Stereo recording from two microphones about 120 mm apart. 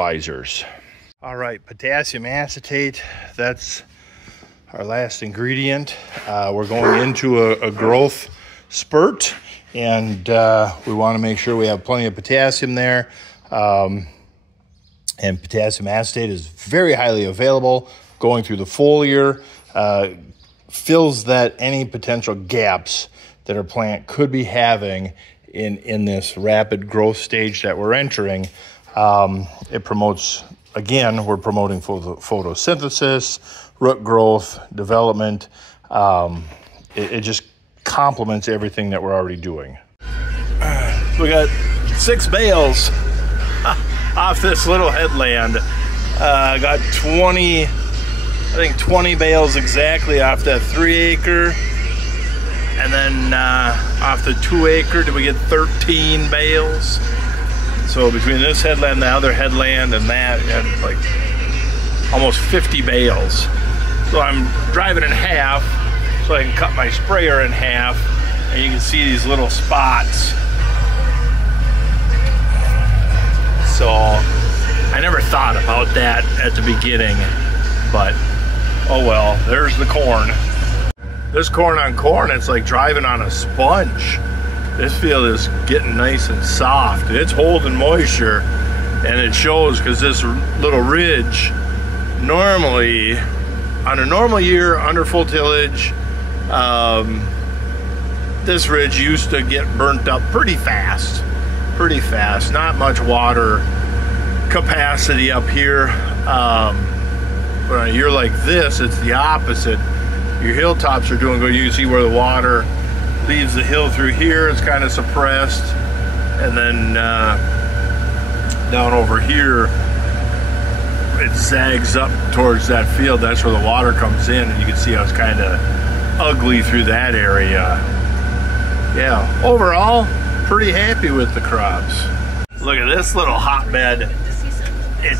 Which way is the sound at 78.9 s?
5° left (ahead or behind).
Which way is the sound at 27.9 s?
40° left (ahead or behind).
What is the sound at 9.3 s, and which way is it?
Speech, 60° left (ahead or behind).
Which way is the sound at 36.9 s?
20° left (ahead or behind).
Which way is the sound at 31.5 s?
35° left (ahead or behind).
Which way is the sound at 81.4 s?
25° left (ahead or behind).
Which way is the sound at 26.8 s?
30° left (ahead or behind).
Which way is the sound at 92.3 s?
40° left (ahead or behind).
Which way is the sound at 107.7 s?
20° left (ahead or behind).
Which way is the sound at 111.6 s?
45° left (ahead or behind).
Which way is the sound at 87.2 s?
5° right (ahead or behind).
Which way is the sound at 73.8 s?
10° right (ahead or behind).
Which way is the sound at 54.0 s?
10° left (ahead or behind).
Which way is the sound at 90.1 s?
15° left (ahead or behind).